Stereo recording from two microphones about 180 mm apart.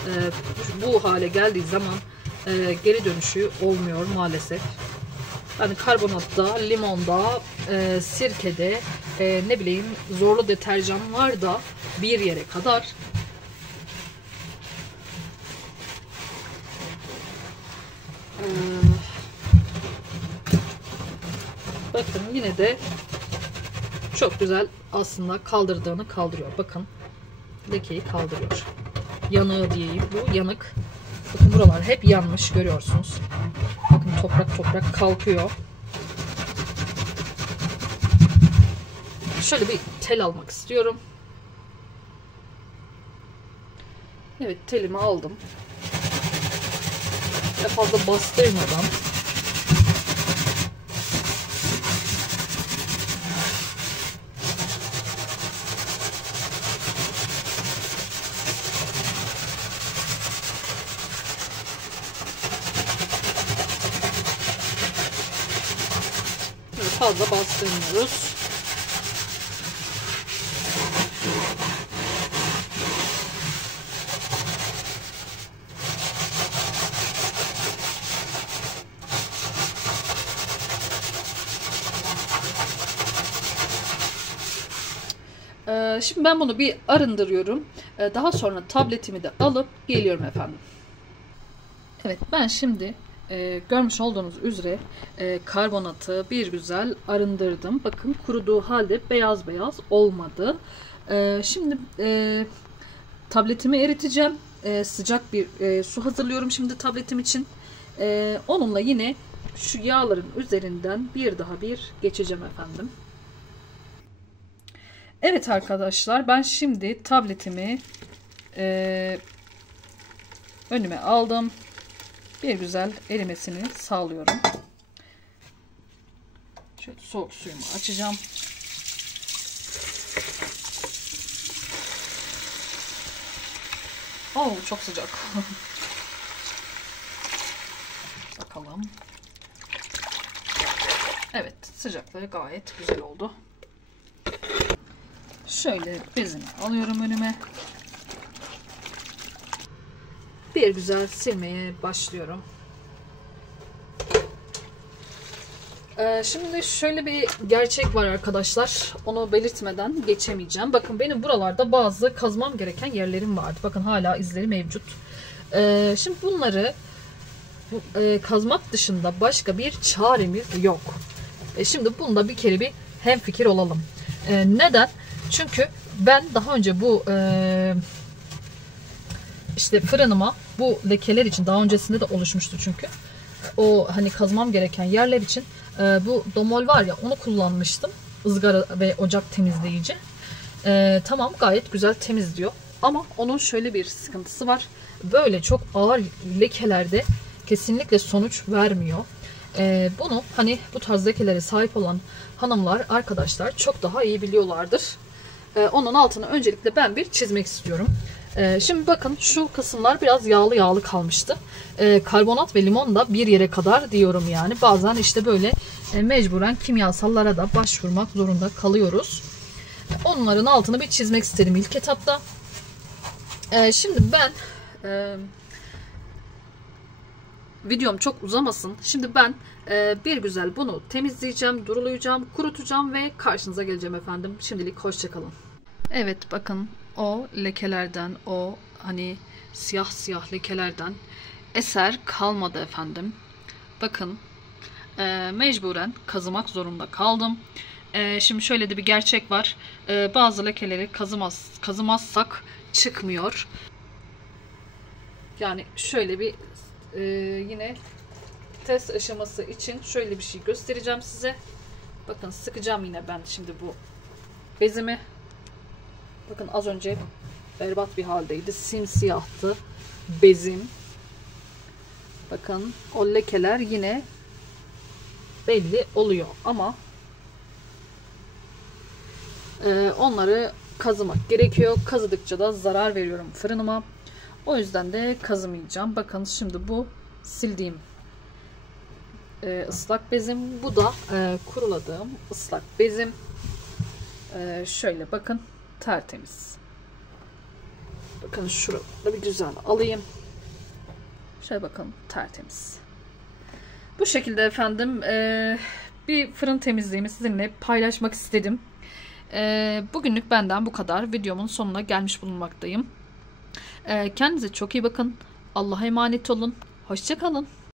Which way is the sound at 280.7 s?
5° left (ahead or behind).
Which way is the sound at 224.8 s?
10° left (ahead or behind).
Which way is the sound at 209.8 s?
5° right (ahead or behind).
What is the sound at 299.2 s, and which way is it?
Speech, 10° left (ahead or behind).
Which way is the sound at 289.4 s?
20° left (ahead or behind).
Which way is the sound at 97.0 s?
30° right (ahead or behind).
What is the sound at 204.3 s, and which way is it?
Speech, 15° left (ahead or behind).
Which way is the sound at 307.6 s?
10° right (ahead or behind).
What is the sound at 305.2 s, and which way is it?
Speech, 90° right.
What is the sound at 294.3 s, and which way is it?
Speech, 15° left (ahead or behind).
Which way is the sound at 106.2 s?
Centre (ahead or behind).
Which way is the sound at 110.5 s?
20° right (ahead or behind).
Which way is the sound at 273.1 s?
15° left (ahead or behind).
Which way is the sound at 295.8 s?
15° left (ahead or behind).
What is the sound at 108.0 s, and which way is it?
Speech, 20° right (ahead or behind).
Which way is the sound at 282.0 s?
15° left (ahead or behind).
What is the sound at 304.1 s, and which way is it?
Speech, 5° left (ahead or behind).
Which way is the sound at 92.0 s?
20° right (ahead or behind).